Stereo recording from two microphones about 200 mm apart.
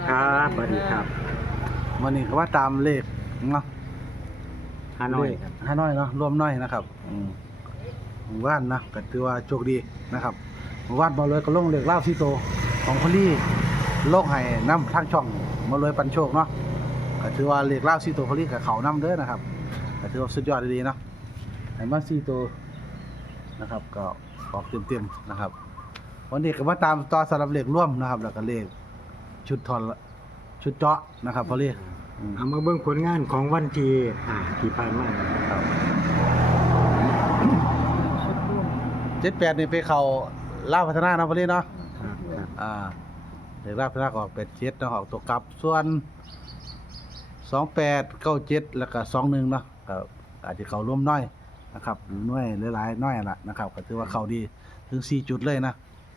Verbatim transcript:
ครับสวัสดีครับวันนี้ก็ว่าตามเลขเนาะห้าน้อยห้าน้อยเนาะรวมน้อยนะครับอืมว่านนะก็ถือว่าโชคดีนะครับว่านมาเลยก็ลงเลขเล่าที่โตของพลี่โลกให้น้ำทางช่องมาเลยปันโชคเนาะก็ถือว่าเลขเล่าที่โตพลี่กับเขาน้ำเด้อนะครับก็ถือว่าสุดยอดดีๆเนาะไอ้มาที่โตนะครับก็ออกเต็มๆนะครับวันนี้ก็มาตามต่อสำหรับเลขร่วมนะครับแล้วก็เลขชุดทอนชุดเจาะนะครับพอลี่เอามาเบิ่งผลงานของวันที่อ่าที่ผ่านมาครับเจ็ดแปดนี่ไปเขาล่าพัฒนานะพอลี่เนาะอ่าเลขล่าพัฒนาออกแปดเจ็ดเนาะออกตัวกลับส่วนสองแปดเก้าเจ็ดแล้วก็สองหนึ่งเนาะก็อาจจะเขาร่วมน้อยนะครับหรือน้อยหลายๆน้อยละนะครับก็ถือว่าเขาดีถึงสี่จุดเลยนะ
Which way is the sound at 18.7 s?
5° right (ahead or behind).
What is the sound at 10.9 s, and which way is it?
Speech, 15° right (ahead or behind).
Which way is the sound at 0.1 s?
5° right (ahead or behind).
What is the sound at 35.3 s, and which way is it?
Vehicle, 60° right (ahead or behind).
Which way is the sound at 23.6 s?
15° right (ahead or behind).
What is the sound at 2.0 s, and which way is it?
Speech, 5° right (ahead or behind).